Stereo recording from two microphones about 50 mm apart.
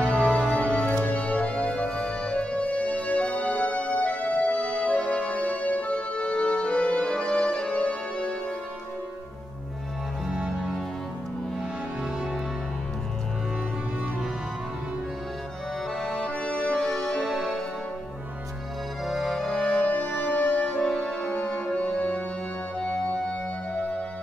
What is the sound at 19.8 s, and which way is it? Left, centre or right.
Music, left.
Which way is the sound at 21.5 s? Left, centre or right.
Centre.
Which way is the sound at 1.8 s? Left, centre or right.
Centre.